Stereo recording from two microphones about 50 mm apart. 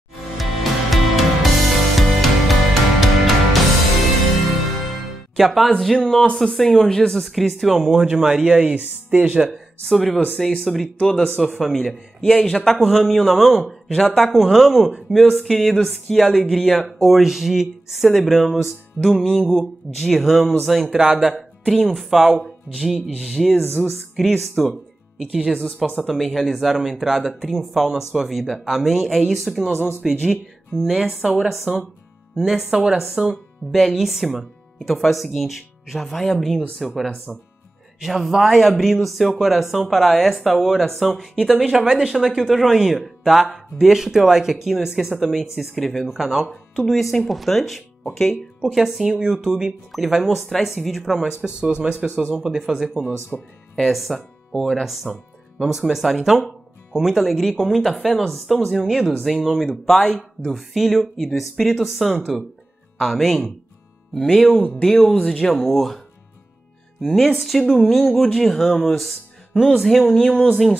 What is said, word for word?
Que a paz de nosso Senhor Jesus Cristo e o amor de Maria esteja sobre você e sobre toda a sua família. E aí, já tá com o raminho na mão? Já tá com o ramo? Meus queridos, que alegria! Hoje celebramos Domingo de Ramos, a entrada triunfal de Jesus Cristo. E que Jesus possa também realizar uma entrada triunfal na sua vida. Amém? É isso que nós vamos pedir nessa oração. Nessa oração belíssima. Então faz o seguinte, já vai abrindo o seu coração. Já vai abrindo o seu coração para esta oração e também já vai deixando aqui o teu joinha, tá? Deixa o teu like aqui, não esqueça também de se inscrever no canal. Tudo isso é importante, ok? Porque assim o YouTube ele vai mostrar esse vídeo para mais pessoas, mais pessoas vão poder fazer conosco essa oração. Vamos começar então? Com muita alegria e com muita fé nós estamos reunidos em nome do Pai, do Filho e do Espírito Santo. Amém. Meu Deus de amor, neste Domingo de Ramos, nos reunimos em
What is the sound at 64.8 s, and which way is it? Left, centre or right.
Speech, centre.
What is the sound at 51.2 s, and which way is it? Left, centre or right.
Speech, centre.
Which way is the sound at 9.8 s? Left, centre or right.
Centre.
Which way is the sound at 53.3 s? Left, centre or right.
Centre.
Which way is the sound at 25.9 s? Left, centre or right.
Centre.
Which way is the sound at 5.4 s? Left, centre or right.
Centre.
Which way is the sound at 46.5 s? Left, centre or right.
Centre.